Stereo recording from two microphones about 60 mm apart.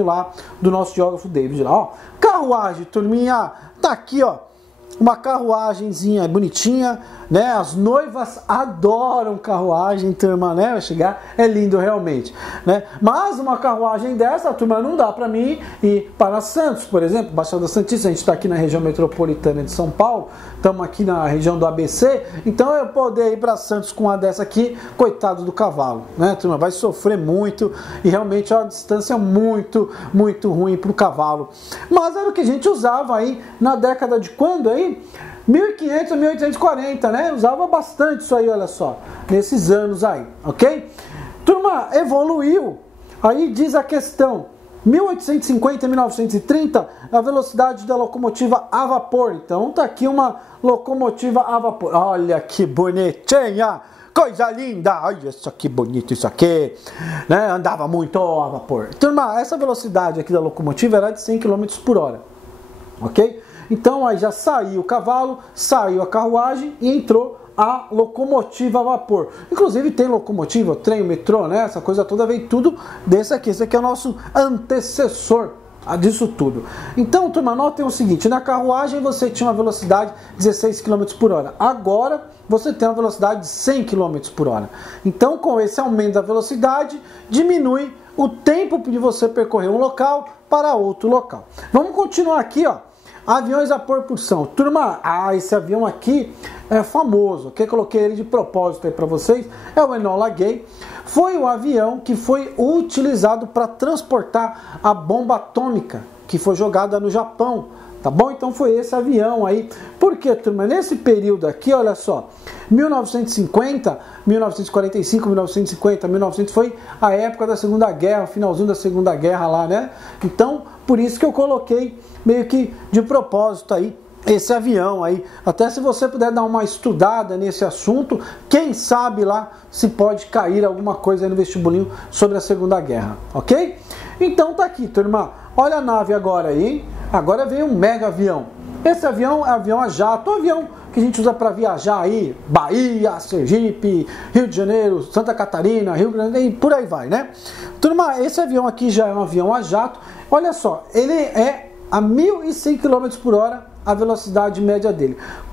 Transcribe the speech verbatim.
lá do nosso geógrafo David lá, ó. Carruagem, turminha, tá aqui, ó, uma carruagenzinha bonitinha, né? As noivas adoram carruagem, turma, né? Vai chegar, é lindo realmente, né? Mas uma carruagem dessa, turma, não dá para mim ir para Santos, por exemplo, Baixada Santista. A gente está aqui na região metropolitana de São Paulo, estamos aqui na região do A B C, então eu poder ir para Santos com uma dessa aqui, coitado do cavalo, né, turma? Vai sofrer muito e realmente é uma distância muito, muito ruim para o cavalo. Mas era o que a gente usava aí na década de quando aí? mil e quinhentos a mil oitocentos e quarenta, né? Usava bastante isso aí, olha só, nesses anos aí, ok? Turma, evoluiu, aí diz a questão, mil oitocentos e cinquenta a mil novecentos e trinta, a velocidade da locomotiva a vapor. Então tá aqui uma locomotiva a vapor, olha que bonitinha, coisa linda, olha isso aqui bonito, isso aqui, né? Andava muito a vapor. Turma, essa velocidade aqui da locomotiva era de cem quilômetros por hora, ok? Então aí já saiu o cavalo, saiu a carruagem e entrou a locomotiva a vapor. Inclusive tem locomotiva, trem, metrô, né? Essa coisa toda veio tudo desse aqui. Esse aqui é o nosso antecessor disso tudo. Então, turma, notem o seguinte, na carruagem você tinha uma velocidade de dezesseis quilômetros por hora. Agora você tem uma velocidade de cem quilômetros por hora. Então, com esse aumento da velocidade, diminui o tempo de você percorrer um local para outro local. Vamos continuar aqui, ó. Aviões a propulsão. Turma, ah, esse avião aqui é famoso, que eu coloquei ele de propósito aí para vocês, é o Enola Gay. Foi o avião que foi utilizado para transportar a bomba atômica que foi jogada no Japão, tá bom? Então foi esse avião aí. Por quê, turma? Nesse período aqui, olha só, mil novecentos e cinquenta, mil novecentos e quarenta e cinco, mil novecentos e cinquenta, mil e novecentos foi a época da Segunda Guerra, finalzinho da Segunda Guerra lá, né? Então, por isso que eu coloquei meio que de propósito aí esse avião aí. Até se você puder dar uma estudada nesse assunto, quem sabe lá se pode cair alguma coisa aí no vestibulinho sobre a Segunda Guerra, ok? Então tá aqui, turma. Olha a nave agora aí. Agora vem um mega avião. Esse avião é avião a jato, um avião que a gente usa para viajar aí, Bahia, Sergipe, Rio de Janeiro, Santa Catarina, Rio Grande e por aí vai, né? Turma, esse avião aqui já é um avião a jato. Olha só, ele é a mil e cem quilômetros por hora a velocidade média dele.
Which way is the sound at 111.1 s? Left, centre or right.
Centre.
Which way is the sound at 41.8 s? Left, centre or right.
Centre.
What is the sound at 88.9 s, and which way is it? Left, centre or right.
Speech, centre.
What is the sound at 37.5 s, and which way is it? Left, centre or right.
Speech, right.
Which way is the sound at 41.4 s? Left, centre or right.
Right.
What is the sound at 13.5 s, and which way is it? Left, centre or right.
Speech, centre.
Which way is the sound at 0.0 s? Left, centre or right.
Centre.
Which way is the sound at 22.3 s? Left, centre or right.
Centre.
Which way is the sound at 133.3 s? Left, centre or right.
Centre.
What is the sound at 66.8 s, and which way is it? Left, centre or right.
Speech, centre.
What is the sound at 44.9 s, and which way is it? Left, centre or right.
Speech, centre.